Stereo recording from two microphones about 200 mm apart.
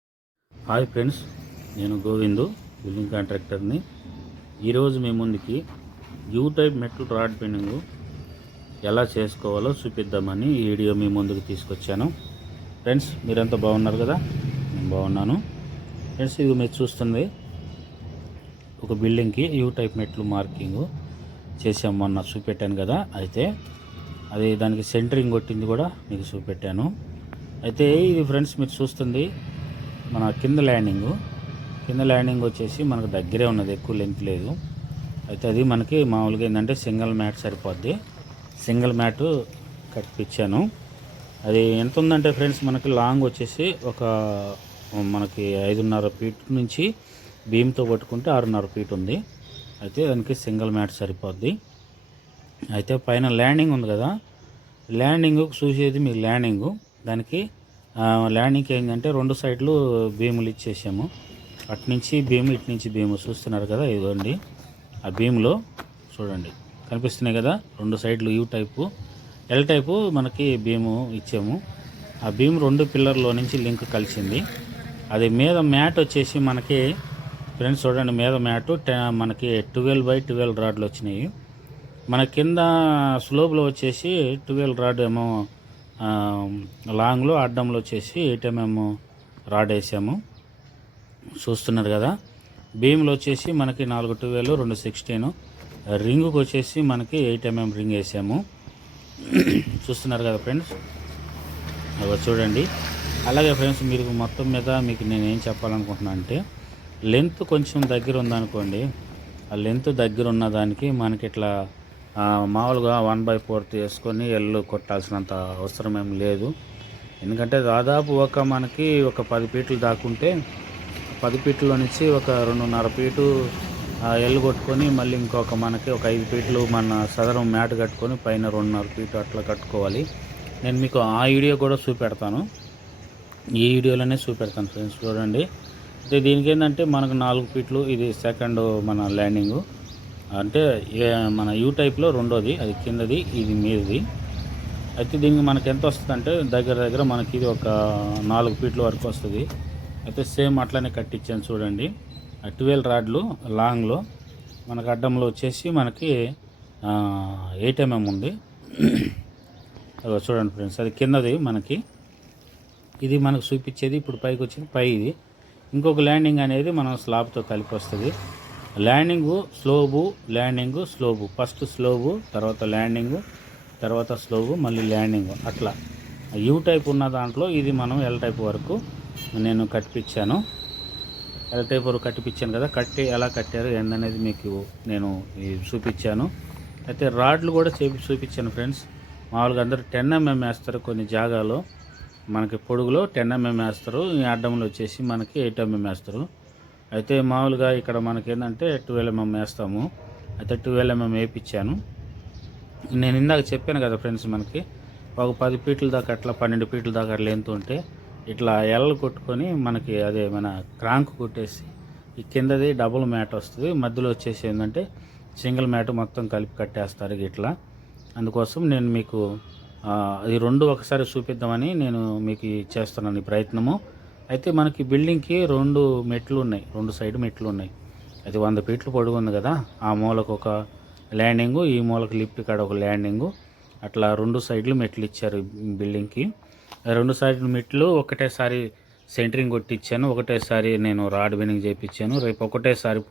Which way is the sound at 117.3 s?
10° right (ahead or behind).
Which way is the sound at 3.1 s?
10° right (ahead or behind).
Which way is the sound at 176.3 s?
5° right (ahead or behind).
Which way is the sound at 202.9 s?
5° right (ahead or behind).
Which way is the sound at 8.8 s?
10° right (ahead or behind).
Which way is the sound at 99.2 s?
Centre (ahead or behind).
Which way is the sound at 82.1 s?
5° right (ahead or behind).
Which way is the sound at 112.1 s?
15° right (ahead or behind).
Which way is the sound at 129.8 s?
Centre (ahead or behind).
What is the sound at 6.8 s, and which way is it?
Speech, 5° right (ahead or behind).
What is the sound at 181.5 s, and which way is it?
Cricket, 10° right (ahead or behind).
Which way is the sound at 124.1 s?
10° right (ahead or behind).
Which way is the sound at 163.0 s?
5° right (ahead or behind).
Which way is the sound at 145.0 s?
Centre (ahead or behind).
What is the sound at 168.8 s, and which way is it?
Speech, 5° right (ahead or behind).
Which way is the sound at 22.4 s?
5° right (ahead or behind).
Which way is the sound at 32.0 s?
10° right (ahead or behind).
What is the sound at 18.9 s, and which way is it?
Speech, 10° right (ahead or behind).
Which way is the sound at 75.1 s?
5° right (ahead or behind).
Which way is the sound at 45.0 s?
5° right (ahead or behind).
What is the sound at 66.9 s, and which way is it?
Speech, 5° right (ahead or behind).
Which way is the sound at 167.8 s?
15° left (ahead or behind).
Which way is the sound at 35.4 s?
10° right (ahead or behind).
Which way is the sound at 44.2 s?
5° right (ahead or behind).